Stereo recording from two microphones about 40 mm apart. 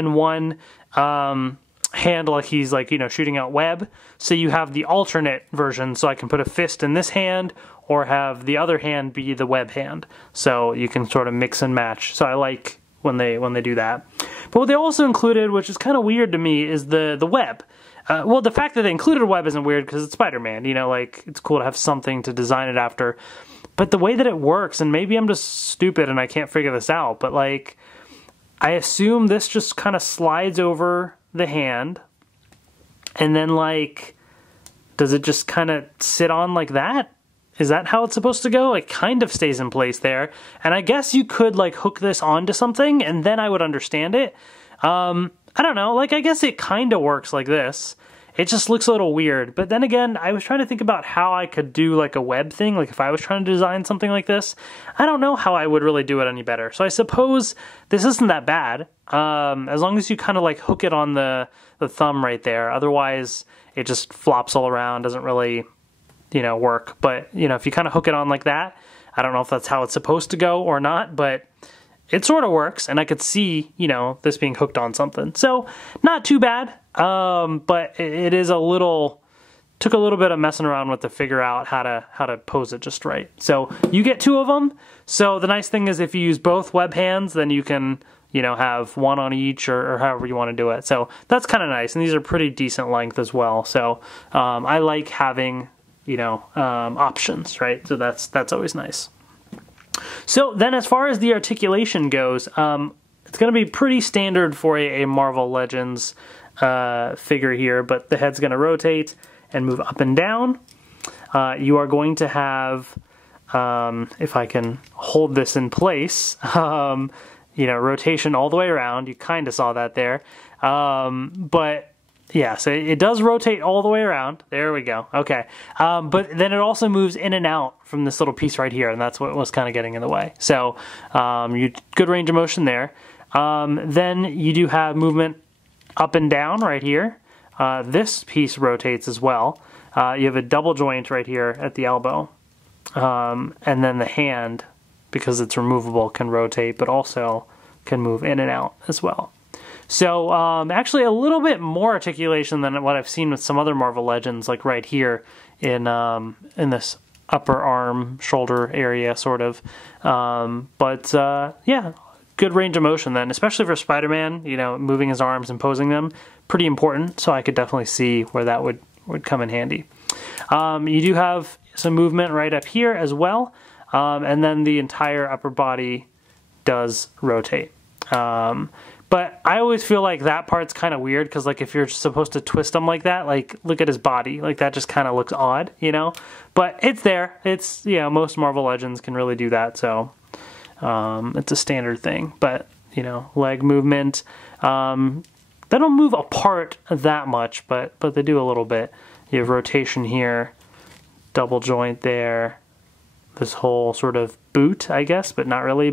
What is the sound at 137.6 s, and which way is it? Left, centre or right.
Speech, left.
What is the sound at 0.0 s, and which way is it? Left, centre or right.
Speech, left.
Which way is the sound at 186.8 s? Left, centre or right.
Centre.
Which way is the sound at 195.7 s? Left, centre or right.
Left.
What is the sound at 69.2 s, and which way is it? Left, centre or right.
Speech, centre.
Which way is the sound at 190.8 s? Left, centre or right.
Left.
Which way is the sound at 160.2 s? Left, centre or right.
Left.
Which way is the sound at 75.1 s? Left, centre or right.
Left.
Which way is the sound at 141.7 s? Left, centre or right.
Left.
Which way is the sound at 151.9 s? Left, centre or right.
Left.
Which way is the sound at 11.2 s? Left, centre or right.
Left.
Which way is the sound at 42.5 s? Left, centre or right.
Centre.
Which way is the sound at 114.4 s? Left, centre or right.
Left.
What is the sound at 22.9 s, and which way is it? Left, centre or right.
Speech, left.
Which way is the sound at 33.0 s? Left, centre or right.
Left.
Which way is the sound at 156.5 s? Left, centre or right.
Centre.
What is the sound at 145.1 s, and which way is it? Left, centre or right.
Speech, left.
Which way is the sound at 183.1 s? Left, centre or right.
Left.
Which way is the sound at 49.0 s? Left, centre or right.
Left.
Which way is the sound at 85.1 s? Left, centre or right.
Left.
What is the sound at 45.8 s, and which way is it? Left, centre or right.
Speech, left.